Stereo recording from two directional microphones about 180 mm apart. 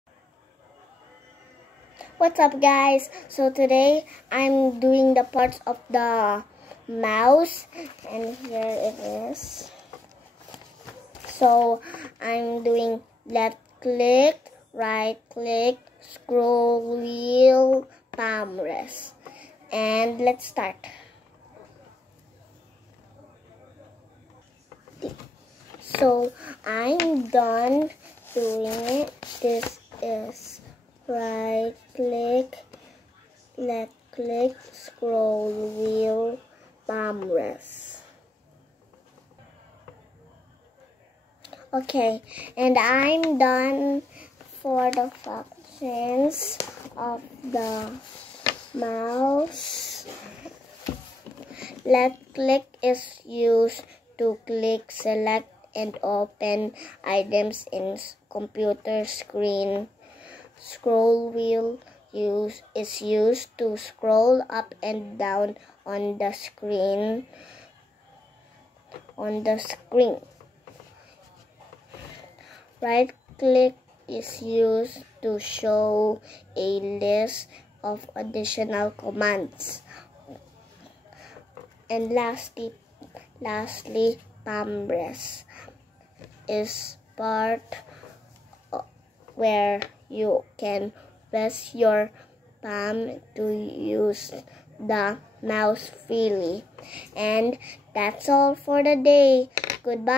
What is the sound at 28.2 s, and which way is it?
Speech, 15° left (ahead or behind).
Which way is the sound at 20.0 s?
5° right (ahead or behind).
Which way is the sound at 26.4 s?
5° right (ahead or behind).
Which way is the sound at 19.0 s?
5° right (ahead or behind).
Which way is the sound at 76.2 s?
5° right (ahead or behind).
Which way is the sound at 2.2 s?
10° right (ahead or behind).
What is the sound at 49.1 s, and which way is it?
Speech, 5° left (ahead or behind).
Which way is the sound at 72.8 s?
5° right (ahead or behind).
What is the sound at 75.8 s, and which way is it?
Speech, 15° left (ahead or behind).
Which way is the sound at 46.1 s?
30° left (ahead or behind).